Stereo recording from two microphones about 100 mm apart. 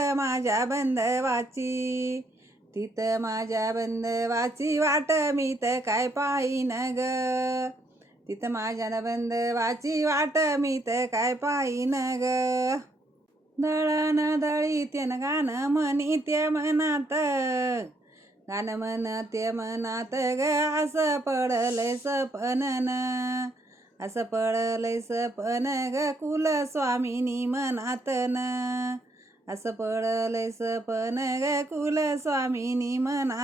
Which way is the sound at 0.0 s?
30° right (ahead or behind).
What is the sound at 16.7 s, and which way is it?
Speech, 30° right (ahead or behind).